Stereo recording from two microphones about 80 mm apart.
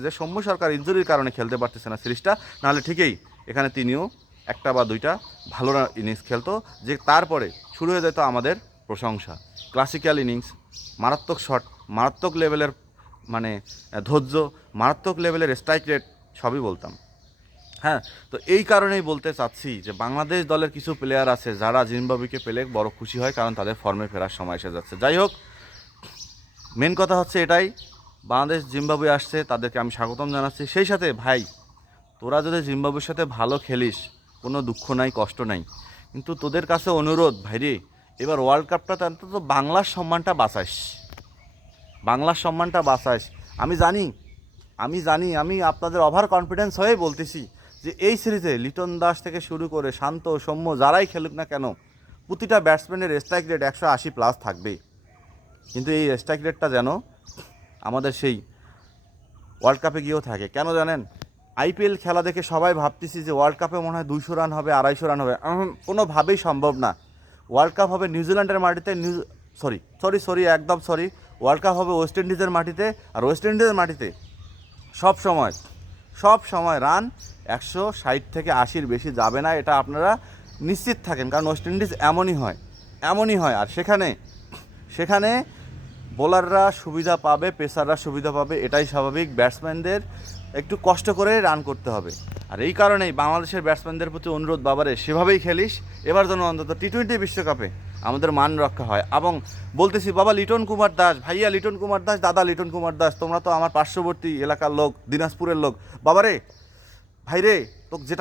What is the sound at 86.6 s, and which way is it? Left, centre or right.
A man's voice, right.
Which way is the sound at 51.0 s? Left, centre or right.
Right.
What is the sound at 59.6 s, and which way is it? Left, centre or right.
A man's voice, right.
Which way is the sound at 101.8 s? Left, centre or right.
Right.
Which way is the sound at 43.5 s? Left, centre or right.
Right.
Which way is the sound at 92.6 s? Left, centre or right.
Right.